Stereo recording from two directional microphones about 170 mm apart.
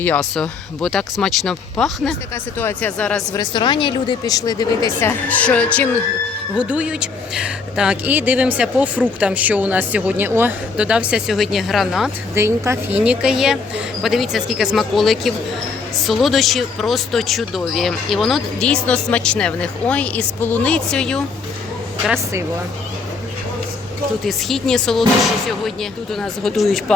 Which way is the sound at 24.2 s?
5° left (ahead or behind).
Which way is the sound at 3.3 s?
25° left (ahead or behind).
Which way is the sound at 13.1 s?
5° right (ahead or behind).